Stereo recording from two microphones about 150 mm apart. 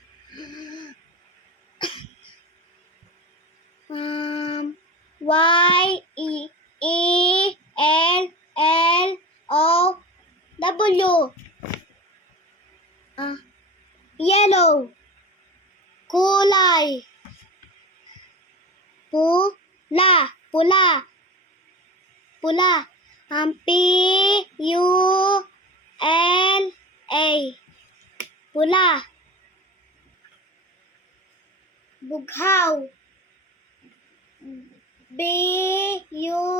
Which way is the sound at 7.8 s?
35° left (ahead or behind).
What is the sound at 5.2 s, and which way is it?
Child singing, 35° left (ahead or behind).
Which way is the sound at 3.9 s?
35° left (ahead or behind).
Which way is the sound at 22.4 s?
30° left (ahead or behind).